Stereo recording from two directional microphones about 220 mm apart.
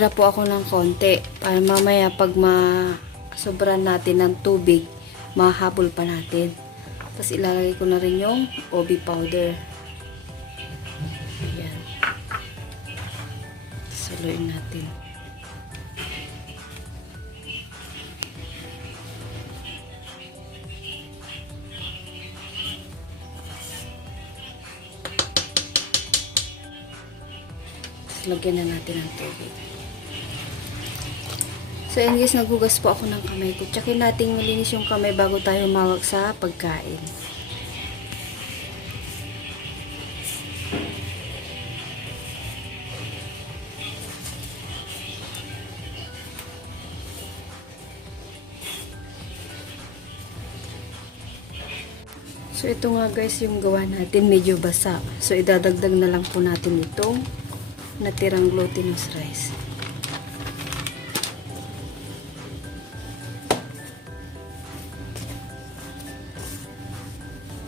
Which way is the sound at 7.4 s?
45° left (ahead or behind).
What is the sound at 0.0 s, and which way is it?
Speech, 45° left (ahead or behind).